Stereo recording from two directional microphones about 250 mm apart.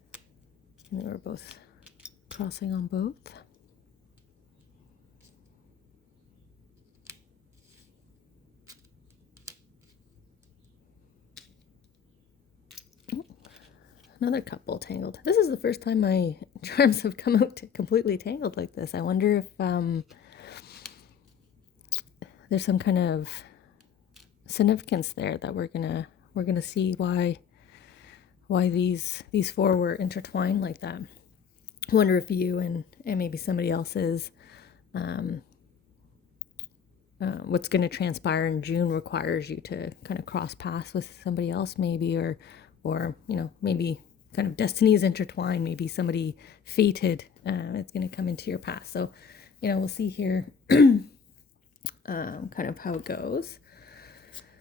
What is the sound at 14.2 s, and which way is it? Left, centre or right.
Speech, left.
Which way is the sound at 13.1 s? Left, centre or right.
Left.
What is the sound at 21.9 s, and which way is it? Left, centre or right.
A woman's voice, left.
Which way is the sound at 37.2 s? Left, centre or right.
Left.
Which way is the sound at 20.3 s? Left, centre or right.
Left.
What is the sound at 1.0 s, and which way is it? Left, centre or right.
Speech, left.